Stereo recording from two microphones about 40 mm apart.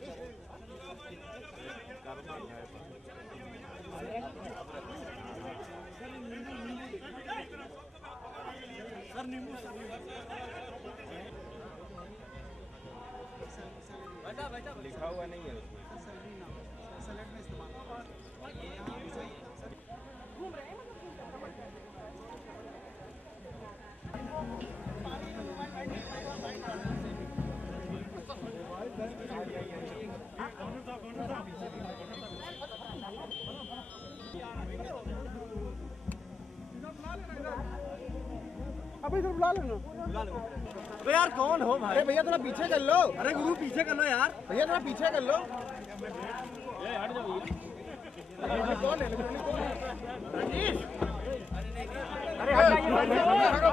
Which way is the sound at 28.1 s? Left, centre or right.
Right.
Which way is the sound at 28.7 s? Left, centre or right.
Centre.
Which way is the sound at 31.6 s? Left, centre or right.
Left.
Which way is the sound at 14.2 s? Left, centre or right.
Centre.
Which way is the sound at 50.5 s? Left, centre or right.
Left.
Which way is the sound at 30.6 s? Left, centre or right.
Centre.